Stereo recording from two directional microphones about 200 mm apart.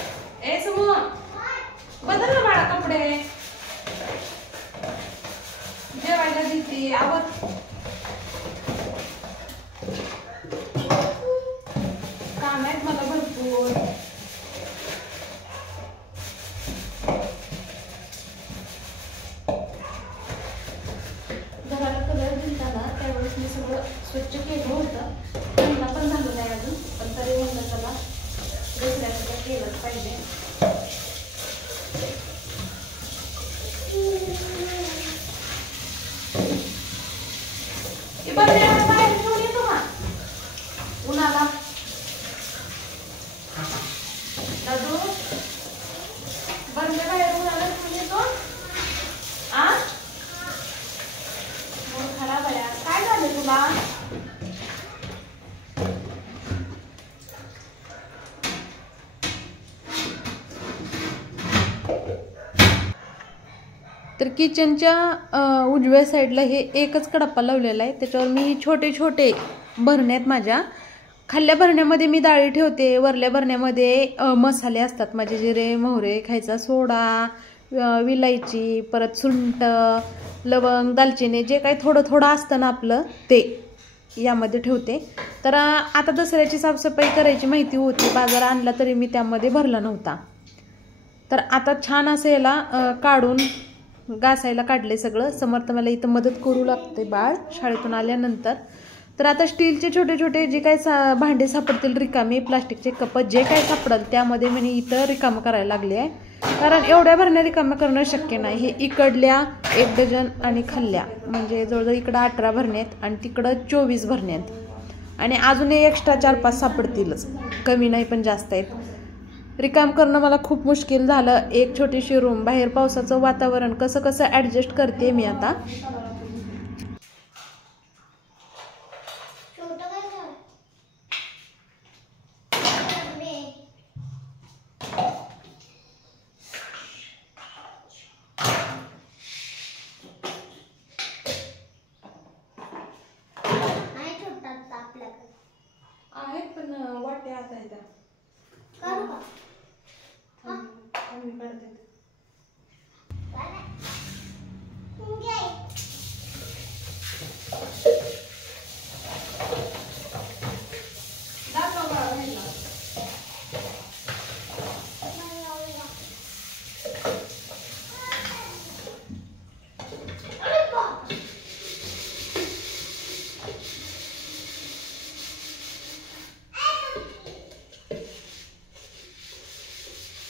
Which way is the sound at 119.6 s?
15° left (ahead or behind).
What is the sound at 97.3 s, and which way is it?
A woman's voice, 10° left (ahead or behind).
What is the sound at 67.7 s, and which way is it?
A woman's voice, 15° left (ahead or behind).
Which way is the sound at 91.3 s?
10° left (ahead or behind).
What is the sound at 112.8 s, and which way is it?
A woman's voice, 10° left (ahead or behind).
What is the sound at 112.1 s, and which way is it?
A woman's voice, 15° left (ahead or behind).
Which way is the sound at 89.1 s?
10° left (ahead or behind).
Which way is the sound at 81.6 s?
15° left (ahead or behind).